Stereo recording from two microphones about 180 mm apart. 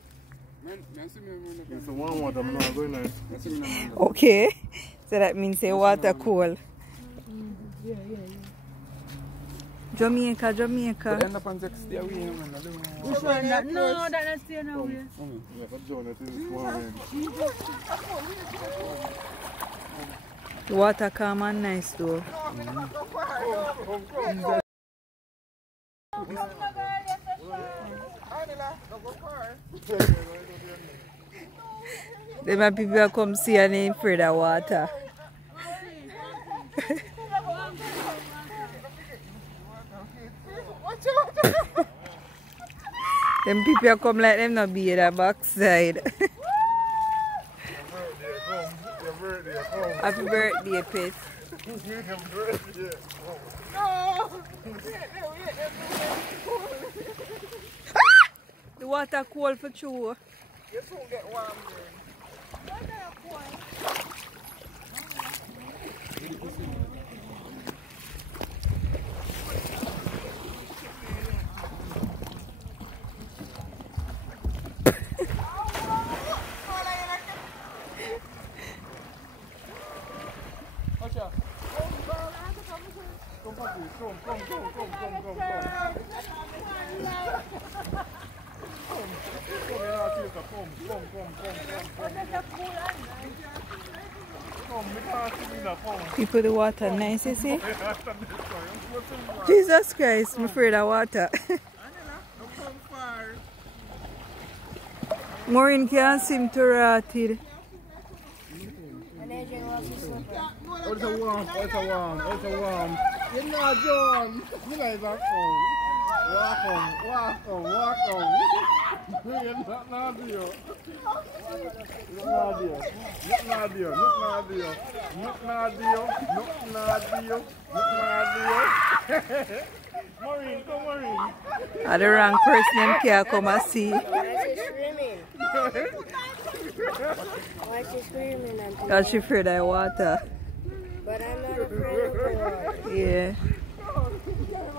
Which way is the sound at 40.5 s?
10° right (ahead or behind).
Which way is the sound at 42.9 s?
5° right (ahead or behind).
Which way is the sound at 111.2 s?
15° left (ahead or behind).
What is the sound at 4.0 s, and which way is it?
Speech, 10° right (ahead or behind).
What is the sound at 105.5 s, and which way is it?
Speech, 15° right (ahead or behind).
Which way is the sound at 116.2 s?
20° left (ahead or behind).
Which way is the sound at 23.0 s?
5° left (ahead or behind).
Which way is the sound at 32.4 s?
5° right (ahead or behind).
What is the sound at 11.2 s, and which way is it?
Speech, 25° left (ahead or behind).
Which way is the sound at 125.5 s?
Centre (ahead or behind).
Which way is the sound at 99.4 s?
15° right (ahead or behind).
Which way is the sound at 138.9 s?
10° right (ahead or behind).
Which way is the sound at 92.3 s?
5° right (ahead or behind).